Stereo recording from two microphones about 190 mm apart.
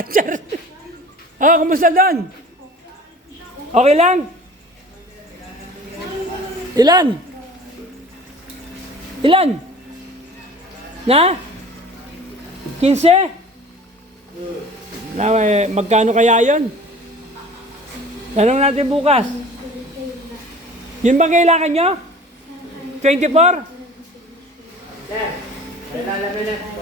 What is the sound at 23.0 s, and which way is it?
Speech, 35° right (ahead or behind).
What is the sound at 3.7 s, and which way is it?
Speech, 35° right (ahead or behind).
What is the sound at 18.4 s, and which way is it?
Speech, 35° right (ahead or behind).